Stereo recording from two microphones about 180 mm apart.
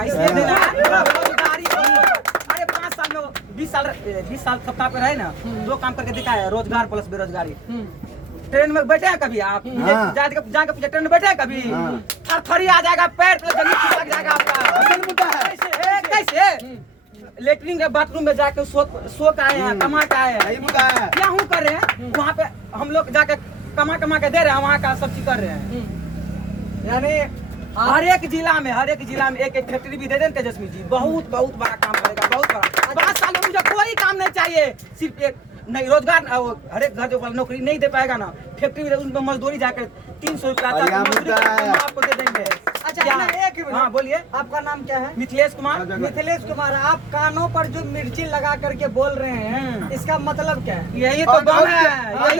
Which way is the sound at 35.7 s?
Centre (ahead or behind).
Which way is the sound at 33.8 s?
Centre (ahead or behind).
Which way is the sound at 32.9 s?
10° left (ahead or behind).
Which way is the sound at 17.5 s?
Centre (ahead or behind).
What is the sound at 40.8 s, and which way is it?
Speech, 15° left (ahead or behind).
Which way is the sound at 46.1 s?
20° right (ahead or behind).